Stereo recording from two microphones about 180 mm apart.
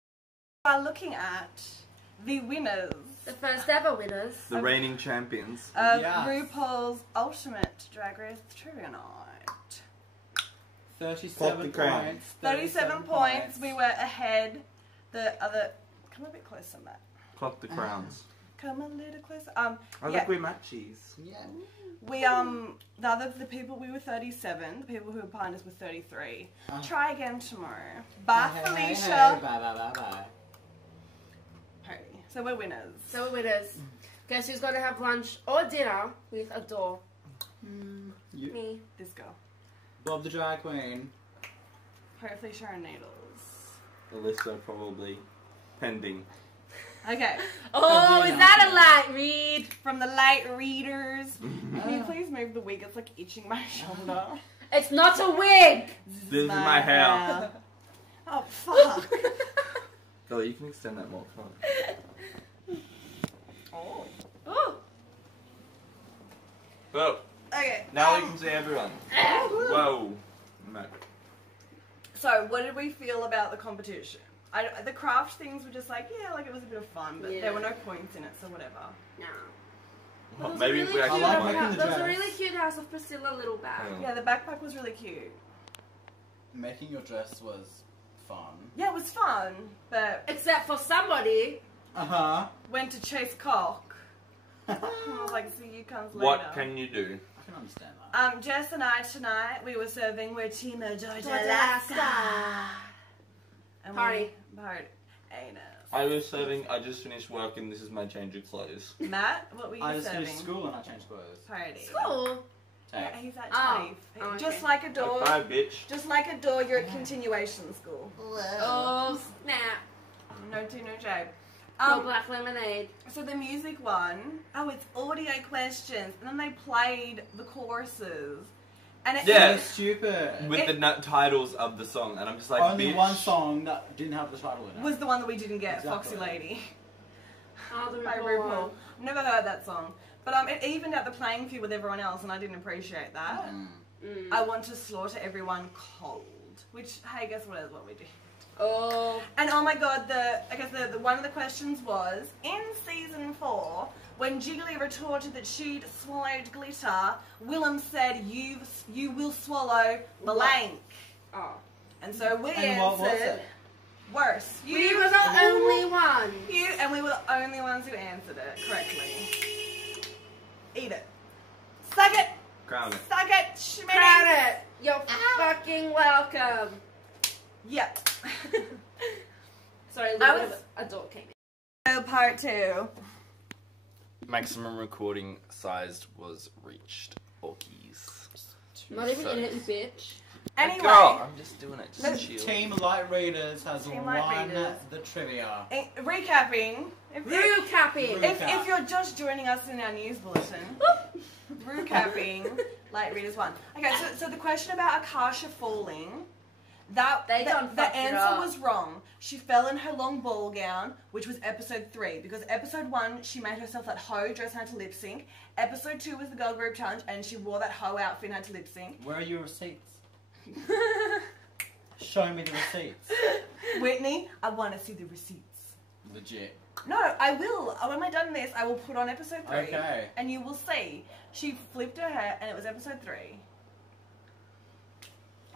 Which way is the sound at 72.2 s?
5° left (ahead or behind).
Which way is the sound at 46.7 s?
15° left (ahead or behind).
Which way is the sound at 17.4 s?
10° right (ahead or behind).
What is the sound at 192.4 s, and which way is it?
A man's voice, 25° right (ahead or behind).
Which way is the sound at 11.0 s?
30° right (ahead or behind).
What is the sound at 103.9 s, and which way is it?
Speech, 15° left (ahead or behind).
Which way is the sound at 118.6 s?
15° left (ahead or behind).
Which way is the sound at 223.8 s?
Centre (ahead or behind).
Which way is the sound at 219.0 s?
25° right (ahead or behind).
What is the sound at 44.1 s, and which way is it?
A man's voice, 10° right (ahead or behind).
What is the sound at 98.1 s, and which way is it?
A woman's voice, 5° left (ahead or behind).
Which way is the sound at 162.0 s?
Centre (ahead or behind).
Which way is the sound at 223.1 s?
15° left (ahead or behind).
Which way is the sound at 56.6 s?
15° right (ahead or behind).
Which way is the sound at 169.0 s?
40° left (ahead or behind).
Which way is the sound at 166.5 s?
5° left (ahead or behind).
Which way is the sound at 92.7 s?
5° left (ahead or behind).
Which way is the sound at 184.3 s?
5° right (ahead or behind).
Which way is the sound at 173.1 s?
5° left (ahead or behind).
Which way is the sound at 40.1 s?
25° right (ahead or behind).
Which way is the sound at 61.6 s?
15° left (ahead or behind).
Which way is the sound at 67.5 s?
5° left (ahead or behind).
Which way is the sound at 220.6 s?
15° left (ahead or behind).